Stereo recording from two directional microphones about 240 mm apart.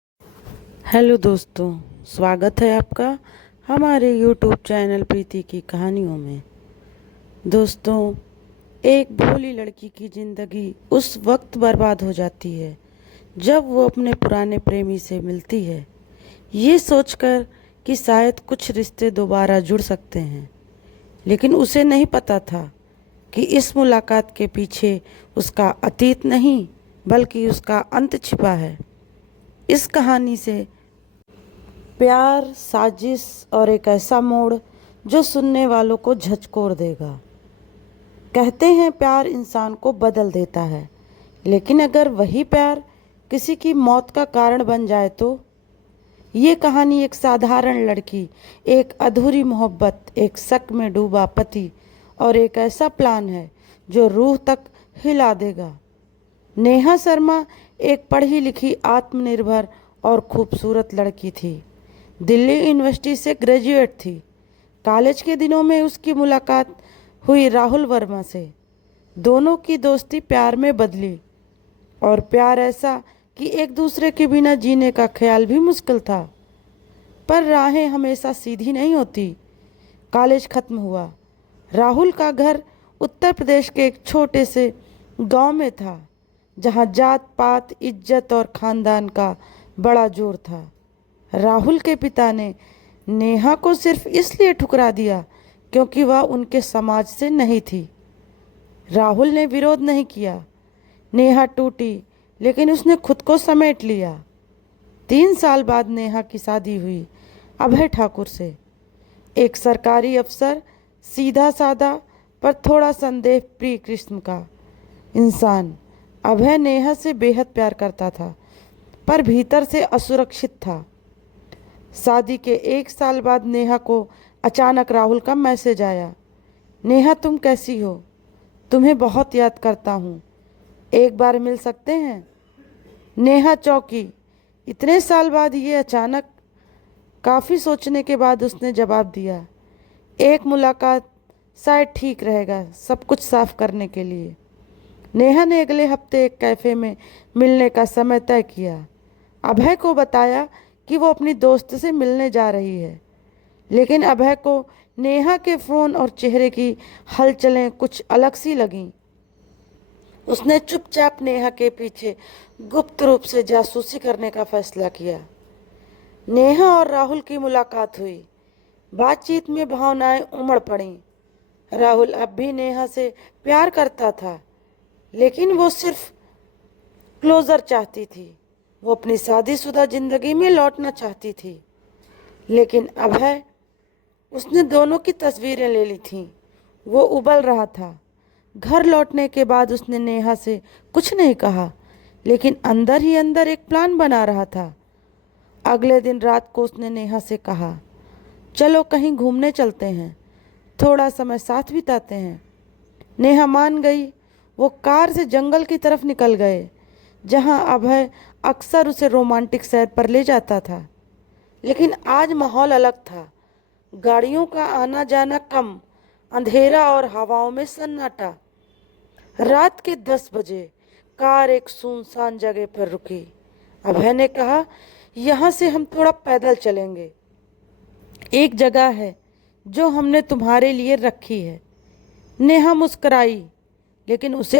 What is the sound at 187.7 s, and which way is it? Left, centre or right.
A woman's voice, left.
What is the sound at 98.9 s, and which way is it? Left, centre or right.
A woman's voice, left.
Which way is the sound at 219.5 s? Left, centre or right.
Left.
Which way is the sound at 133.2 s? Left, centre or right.
Left.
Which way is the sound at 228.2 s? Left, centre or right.
Left.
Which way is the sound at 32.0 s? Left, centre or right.
Left.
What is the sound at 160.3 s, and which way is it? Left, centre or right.
Speech, left.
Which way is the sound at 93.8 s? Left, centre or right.
Left.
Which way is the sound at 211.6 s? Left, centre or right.
Left.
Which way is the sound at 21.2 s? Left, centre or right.
Left.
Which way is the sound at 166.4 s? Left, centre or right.
Left.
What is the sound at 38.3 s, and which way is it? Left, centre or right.
A woman's voice, left.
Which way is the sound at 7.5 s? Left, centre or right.
Left.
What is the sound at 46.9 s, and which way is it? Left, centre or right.
A woman's voice, left.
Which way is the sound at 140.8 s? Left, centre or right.
Left.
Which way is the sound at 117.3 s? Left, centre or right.
Left.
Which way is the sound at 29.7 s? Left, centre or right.
Left.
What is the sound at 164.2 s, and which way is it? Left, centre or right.
A woman's voice, left.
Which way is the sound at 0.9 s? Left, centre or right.
Left.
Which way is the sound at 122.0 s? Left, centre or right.
Left.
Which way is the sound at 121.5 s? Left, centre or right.
Left.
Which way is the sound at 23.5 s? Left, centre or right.
Left.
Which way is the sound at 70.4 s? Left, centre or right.
Left.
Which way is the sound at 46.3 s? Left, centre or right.
Left.